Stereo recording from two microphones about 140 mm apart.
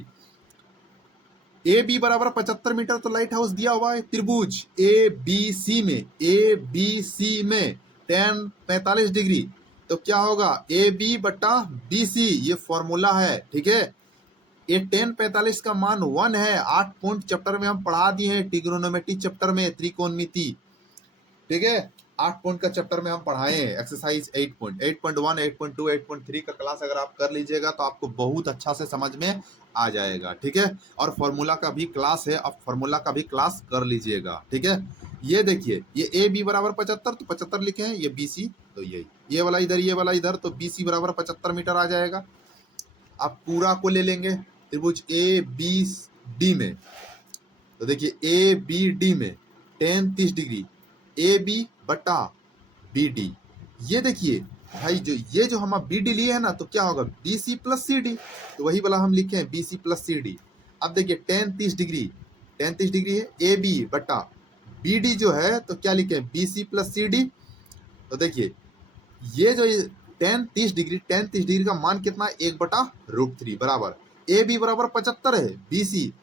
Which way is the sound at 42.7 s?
25° right (ahead or behind).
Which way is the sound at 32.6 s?
30° right (ahead or behind).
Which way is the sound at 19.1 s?
30° right (ahead or behind).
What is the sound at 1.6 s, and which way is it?
Speech, 40° right (ahead or behind).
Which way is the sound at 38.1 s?
40° right (ahead or behind).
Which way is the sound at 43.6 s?
25° right (ahead or behind).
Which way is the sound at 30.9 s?
45° right (ahead or behind).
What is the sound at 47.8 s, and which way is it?
A man's voice, 30° right (ahead or behind).